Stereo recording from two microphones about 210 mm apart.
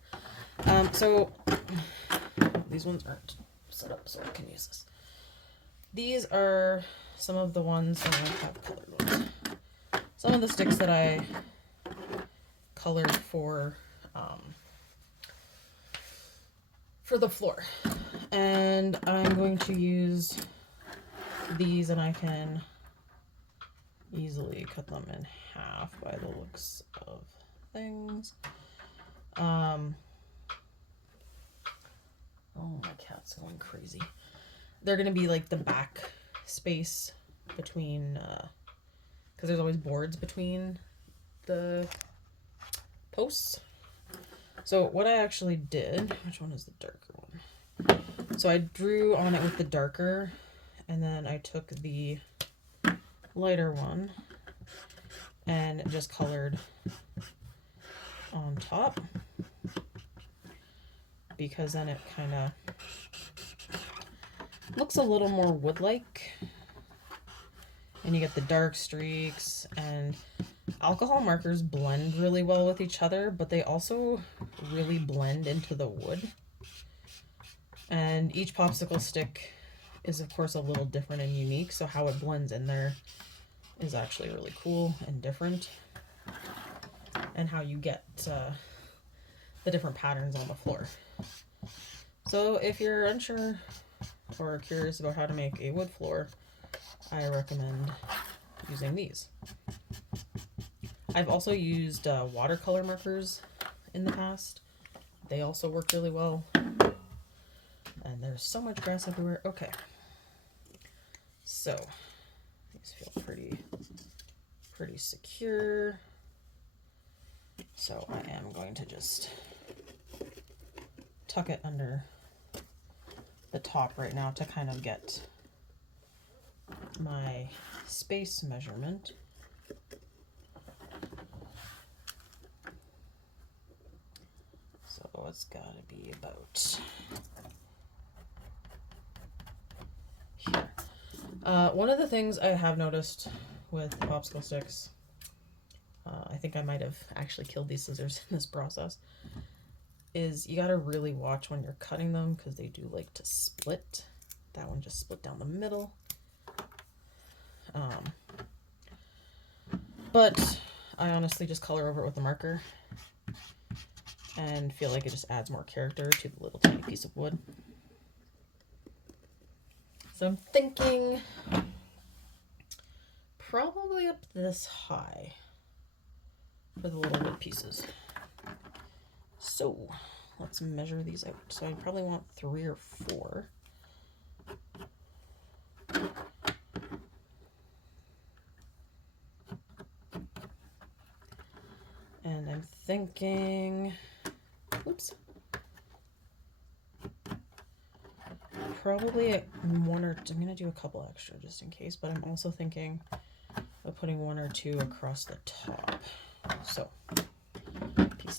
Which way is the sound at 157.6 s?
50° left (ahead or behind).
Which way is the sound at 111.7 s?
50° left (ahead or behind).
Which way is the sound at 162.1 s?
50° left (ahead or behind).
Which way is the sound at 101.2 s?
50° left (ahead or behind).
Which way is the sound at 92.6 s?
50° left (ahead or behind).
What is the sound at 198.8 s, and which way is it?
Speech, 45° left (ahead or behind).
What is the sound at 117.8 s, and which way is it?
Speech, 45° left (ahead or behind).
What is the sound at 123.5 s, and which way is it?
Speech, 45° left (ahead or behind).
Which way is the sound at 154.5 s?
50° left (ahead or behind).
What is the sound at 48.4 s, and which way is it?
Speech, 50° left (ahead or behind).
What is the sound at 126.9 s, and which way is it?
Speech, 50° left (ahead or behind).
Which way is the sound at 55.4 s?
50° left (ahead or behind).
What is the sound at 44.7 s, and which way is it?
Speech, 45° left (ahead or behind).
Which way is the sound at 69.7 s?
50° left (ahead or behind).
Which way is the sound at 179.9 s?
55° left (ahead or behind).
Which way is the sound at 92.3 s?
50° left (ahead or behind).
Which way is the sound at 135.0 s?
45° left (ahead or behind).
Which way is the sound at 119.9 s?
5° left (ahead or behind).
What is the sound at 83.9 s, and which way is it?
Speech, 50° left (ahead or behind).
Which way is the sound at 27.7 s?
45° left (ahead or behind).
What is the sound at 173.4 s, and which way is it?
Speech, 50° left (ahead or behind).